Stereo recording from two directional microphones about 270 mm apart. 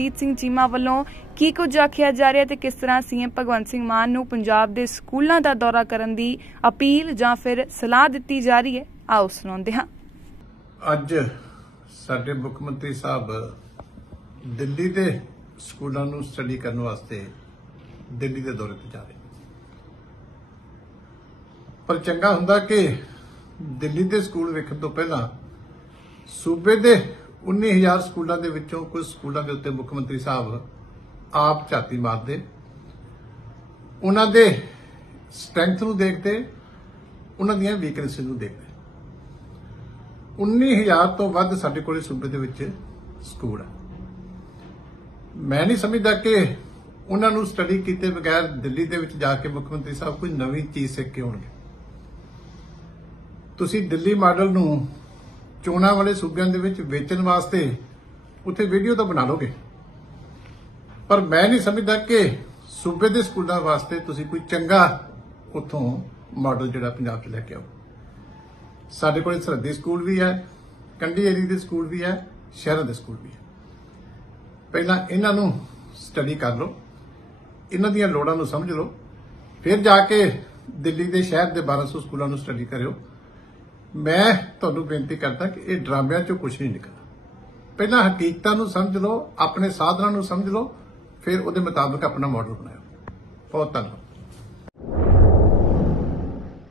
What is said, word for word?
रणजीत सिंह चीमा वालों की कुछ आखिया जा रहा है ते किस तरह सीएम भगवंत सिंह मान नूं पंजाब दे स्कूलों का दौरा करन दी अपील जां फिर सलाह दित्ती जा रही है, आओ सुणाउंदे हां। अज साडे मुख मंत्री साहब दिल्ली दे स्कूलों नूं स्टडी करने वास्ते दिल्ली दे दौरे ते जा रहे, पर चंगा हुंदा कि दिल्ली दे स्कूल वेखण तो पहला सूबे दे उन्नीस हजार स्कूलों के विचों कुछ स्कूलों के उत्ते मुख्यमंत्री साहब आप झाती मारते, उन्हां दे स्ट्रेंथ नूं देखते, उन्हां दीयां वीकनेस नूं देखते। उन्नीस हजार तो वध साडे कोले सूबे दे विच स्कूल है। मैं नहीं समझदा कि उन्हां नूं स्टडी कीते बगैर दिल्ली दे विच जाके मुख्यमंत्री साहब कोई नवीं चीज सीख के आउणगे। तुसीं दिल्ली मॉडल नूं चोणां वाले सूबियां दे विच वेचण वास्ते उत्थे वीडियो तो बना लोगे, पर मैं नहीं समझदा कि सूबे दे स्कूलों वास्ते तुसीं कोई चंगा उत्थों मॉडल जिहड़ा पंजाब च लैके आओ। साडे कोल सरहदी स्कूल भी है, कंढी एरिया दे स्कूल भी है, शहरां दे स्कूल भी है। पहलां इन्हां नूं स्टडी कर लो, इन्हां दीयां लोड़ां नूं समझ लो, फिर जाके दिल्ली दे शहर दे बारह सौ स्कूलों नूं स्टडी करियो। मैं तुहानूं बेनती करदा कि ये ड्रामिਆਂ चों कुछ नहीं निकलदा। पहलां हकीकतां नूं समझ लो, अपने साधनां नूं समझ लो, फिर उहदे मुताबिक अपना मॉडल बनाओ। बहुत धन्यवाद।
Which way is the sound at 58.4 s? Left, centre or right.
Centre.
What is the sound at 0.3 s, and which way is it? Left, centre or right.
A woman's voice, centre.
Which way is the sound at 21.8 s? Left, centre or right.
Centre.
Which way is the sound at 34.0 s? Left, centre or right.
Centre.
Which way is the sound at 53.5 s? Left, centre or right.
Centre.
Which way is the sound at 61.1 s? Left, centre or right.
Centre.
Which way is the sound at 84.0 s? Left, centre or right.
Centre.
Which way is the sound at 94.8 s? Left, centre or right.
Centre.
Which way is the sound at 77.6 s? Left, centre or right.
Centre.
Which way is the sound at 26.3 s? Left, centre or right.
Centre.